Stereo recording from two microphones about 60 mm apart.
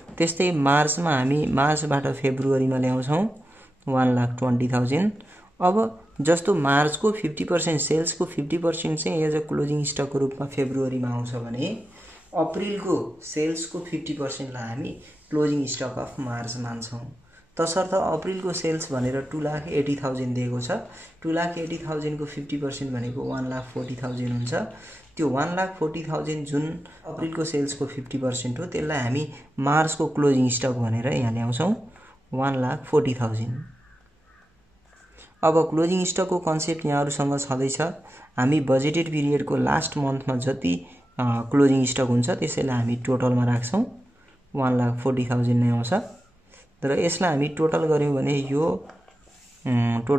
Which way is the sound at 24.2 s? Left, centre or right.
Right.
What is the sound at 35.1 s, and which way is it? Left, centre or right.
Speech, right.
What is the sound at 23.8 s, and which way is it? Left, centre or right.
Speech, right.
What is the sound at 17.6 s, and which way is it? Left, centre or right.
Speech, right.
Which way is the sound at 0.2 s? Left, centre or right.
Right.